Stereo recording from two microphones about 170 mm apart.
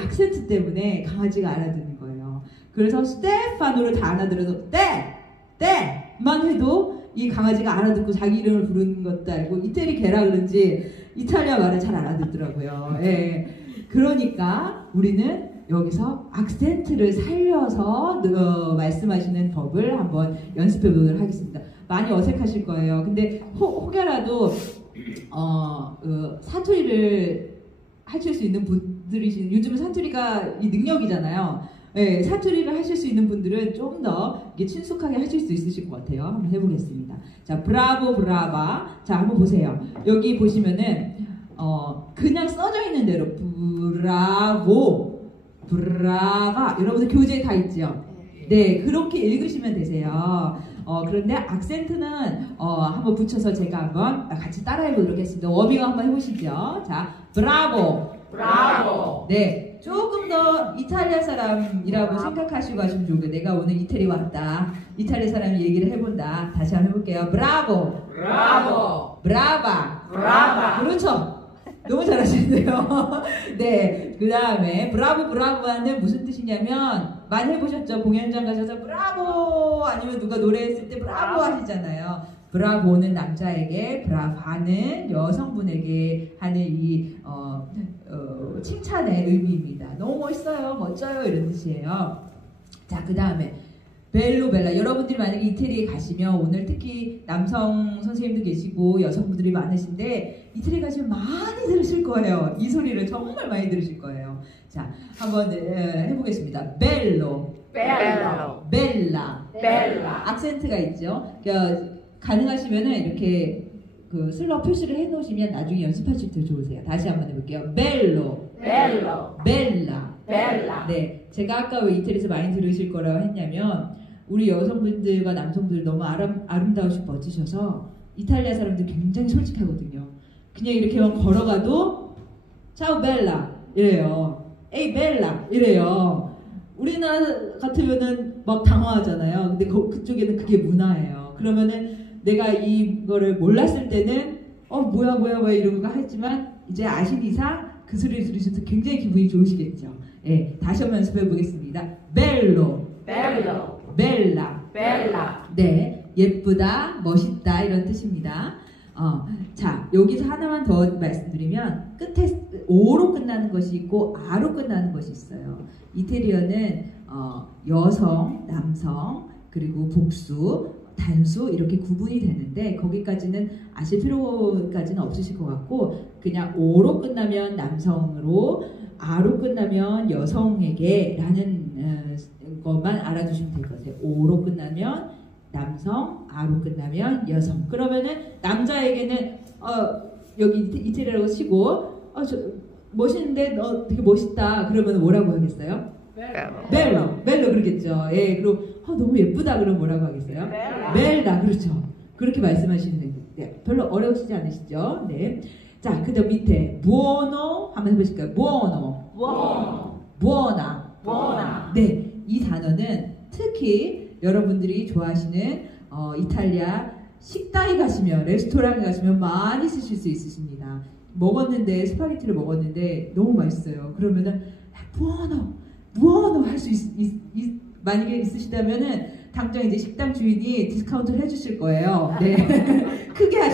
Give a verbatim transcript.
악센트 때문에 강아지가 알아듣는 거예요. 그래서 스테파노를 다 알아들어서 떼! 떼!만 해도 이 강아지가 알아듣고 자기 이름을 부르는 것도 알고 이태리 개라 그런지 이탈리아 말을 잘 알아듣더라고요. 예. 그러니까 우리는 여기서 악센트를 살려서 어, 말씀하시는 법을 한번 연습해 보도록 하겠습니다. 많이 어색하실 거예요. 근데 혹, 혹여라도 어, 어, 사투리를 하실 수 있는 분들이신, 요즘은 사투리가 이 능력이잖아요. 네, 사투리를 하실 수 있는 분들은 좀 더 친숙하게 하실 수 있으실 것 같아요. 한번 해보겠습니다. 자, 브라보 브라바. 자, 한번 보세요. 여기 보시면은 어, 그냥 써져 있는 대로 브라보 브라바. 여러분들 교재에 다 있죠? 네, 그렇게 읽으시면 되세요. 어, 그런데 악센트는 어, 한번 붙여서 제가 한번 같이 따라해 보도록 하겠습니다. 워밍업 한번 해보시죠. 자, 브라보 브라보. 네, 조금 더 이탈리아 사람이라고 생각하시고 하시면 좋고요. 내가 오늘 이태리 왔다, 이탈리아 사람이 얘기를 해본다. 다시 한번 해볼게요. 브라보 브라보 브라바 브라바. 그렇죠. 너무 잘하시는데요. 네, 그 다음에 브라보 브라보는 무슨 뜻이냐면, 많이 해보셨죠? 공연장 가셔서 브라보 아니면 누가 노래했을 때 브라보 하시잖아요. 브라보는 남자에게, 브라바는 여성분에게 하는 이 어, 어, 칭찬의 의미입니다. 너무 멋있어요, 멋져요, 이런 뜻이에요. 자, 그 다음에 벨로 벨라. 여러분들이 만약에 이태리에 가시면, 오늘 특히 남성 선생님도 계시고 여성분들이 많으신데 이태리 가시면 많이 들으실 거예요. 이 소리를 정말 많이 들으실 거예요. 자, 한번 에, 해보겠습니다. 벨로 벨로 벨라 벨라. 악센트가 있죠. 그러니까 가능하시면은 이렇게 그 슬러 표시를 해놓으시면 나중에 연습하실 때 좋으세요. 다시 한번 해볼게요. 벨로 벨로 벨라 벨라. 네, 제가 아까 왜 이태리에서 많이 들으실 거라고 했냐면, 우리 여성분들과 남성분들 너무 아름, 아름다우시고 멋지셔서 이탈리아 사람들 굉장히 솔직하거든요. 그냥 이렇게만 걸어가도 차오 벨라 이래요. 에이 벨라 이래요. 우리나라 같으면은 막 당황하잖아요. 근데 그, 그쪽에는 그게 문화예요. 그러면은 내가 이거를 몰랐을 때는 어 뭐야 뭐야 뭐야 이런 거 했지만, 이제 아신 이상 그 소리를 들으셔서 굉장히 기분이 좋으시겠죠. 예, 다시 한번 연습해 보겠습니다. 벨로 벨로 벨라 벨라. 네, 예쁘다, 멋있다, 이런 뜻입니다. 어, 자, 여기서 하나만 더 말씀드리면, 끝에 오로 끝나는 것이 있고 아로 끝나는 것이 있어요. 이태리어는 어, 여성, 남성, 그리고 복수, 단수 이렇게 구분이 되는데, 거기까지는 아실 필요까지는 없으실 것 같고, 그냥 오로 끝나면 남성으로, 아로 끝나면 여성에게 라는 어, 것만 알아두시면 될 것 같아요. 오로 끝나면 남성, 아로 끝나면 여성. 그러면은 남자에게는 어, 여기 이태리라고 치고 어, 저, 멋있는데 너 되게 멋있다. 그러면 뭐라고 하겠어요? 벨로. 벨로 그러겠죠. 예, 그리고 어, 너무 예쁘다. 그러면 뭐라고 하겠어요? 벨라. 벨라. 그렇죠. 그렇게 말씀하시면 됩니다. 네, 별로 어려우시지 않으시죠? 네. 자, 그 다음 밑에 buono 한번 해보실까요? buono. buono. buona. buona. 네. 이 단어는 특히 여러분들이 좋아하시는 어, 이탈리아 식당에 가시면, 레스토랑에 가시면 많이 쓰실 수 있으십니다. 먹었는데, 스파게티를 먹었는데 너무 맛있어요. 그러면은 부어노, 부어노 할 수 있, 있, 있, 만약에 있으시다면은 당장 이제 식당 주인이 디스카운트를 해주실 거예요. 네. 크게 하시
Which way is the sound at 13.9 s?
25° right (ahead or behind).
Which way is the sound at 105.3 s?
25° right (ahead or behind).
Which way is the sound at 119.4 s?
25° right (ahead or behind).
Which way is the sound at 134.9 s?
25° right (ahead or behind).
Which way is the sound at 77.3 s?
25° right (ahead or behind).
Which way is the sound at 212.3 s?
25° right (ahead or behind).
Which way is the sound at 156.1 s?
25° right (ahead or behind).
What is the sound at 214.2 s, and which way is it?
Speech, 20° right (ahead or behind).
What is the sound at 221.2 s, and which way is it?
Speech, 20° right (ahead or behind).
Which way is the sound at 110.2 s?
20° right (ahead or behind).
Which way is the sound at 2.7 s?
20° right (ahead or behind).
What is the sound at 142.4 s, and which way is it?
A man's voice, 20° right (ahead or behind).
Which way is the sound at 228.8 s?
20° right (ahead or behind).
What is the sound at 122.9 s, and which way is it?
A man's voice, 30° right (ahead or behind).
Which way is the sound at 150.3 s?
20° right (ahead or behind).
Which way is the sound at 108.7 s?
20° right (ahead or behind).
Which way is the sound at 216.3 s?
20° right (ahead or behind).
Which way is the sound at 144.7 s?
20° right (ahead or behind).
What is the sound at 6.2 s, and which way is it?
Speech, 20° right (ahead or behind).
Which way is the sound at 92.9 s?
25° right (ahead or behind).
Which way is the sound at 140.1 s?
45° left (ahead or behind).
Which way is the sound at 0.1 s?
25° right (ahead or behind).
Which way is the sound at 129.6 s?
25° right (ahead or behind).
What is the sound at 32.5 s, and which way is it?
A woman's voice, 25° right (ahead or behind).